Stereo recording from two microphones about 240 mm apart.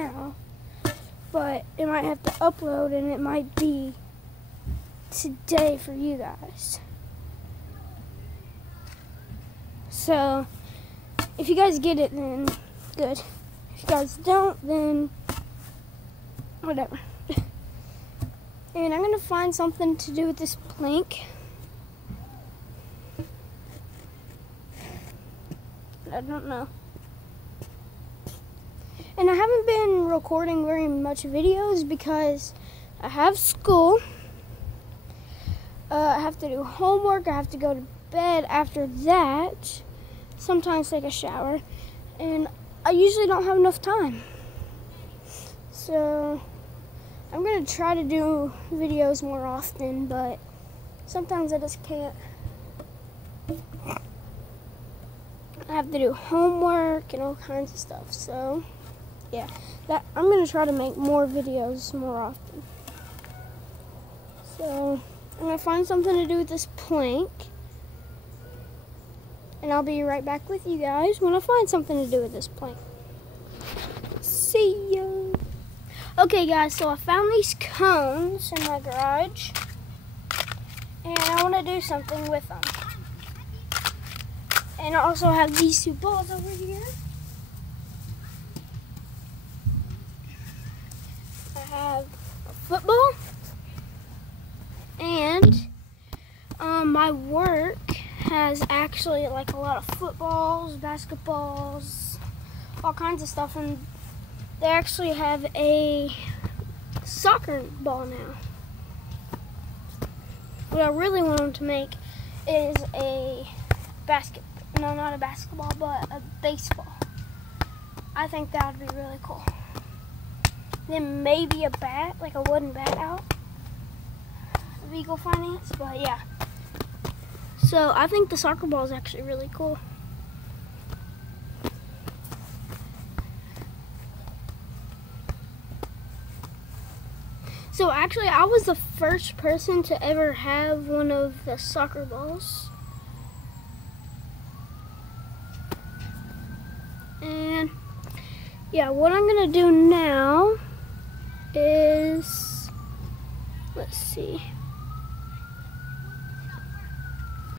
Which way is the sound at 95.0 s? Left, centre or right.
Centre.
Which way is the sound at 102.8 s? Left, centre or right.
Centre.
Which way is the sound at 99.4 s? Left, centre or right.
Centre.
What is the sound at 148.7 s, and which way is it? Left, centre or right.
Speech, centre.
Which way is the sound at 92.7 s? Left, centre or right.
Centre.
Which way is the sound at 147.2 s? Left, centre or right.
Centre.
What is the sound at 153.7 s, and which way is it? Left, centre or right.
Speech, centre.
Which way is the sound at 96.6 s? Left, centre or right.
Centre.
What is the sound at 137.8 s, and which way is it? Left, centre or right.
A woman's voice, centre.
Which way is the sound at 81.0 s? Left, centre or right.
Centre.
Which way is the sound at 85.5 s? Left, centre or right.
Left.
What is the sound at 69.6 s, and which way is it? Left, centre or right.
Speech, centre.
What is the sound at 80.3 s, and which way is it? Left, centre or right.
Single-lens reflex camera, centre.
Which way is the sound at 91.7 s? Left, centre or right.
Left.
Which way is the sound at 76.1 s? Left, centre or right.
Centre.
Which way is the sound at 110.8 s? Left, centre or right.
Centre.